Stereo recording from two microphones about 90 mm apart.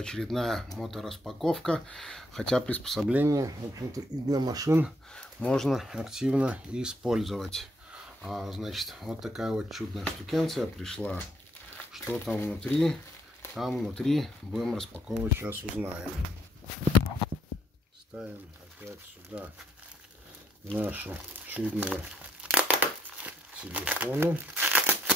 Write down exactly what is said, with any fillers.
Очередная мотораспаковка, хотя приспособление и для машин можно активно использовать. А, значит, вот такая вот чудная штукенция пришла. Что там внутри? Там внутри будем распаковывать, сейчас узнаем. Ставим опять сюда нашу чудную телефону.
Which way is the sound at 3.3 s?
40° right (ahead or behind).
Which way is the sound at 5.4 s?
15° left (ahead or behind).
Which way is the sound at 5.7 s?
5° right (ahead or behind).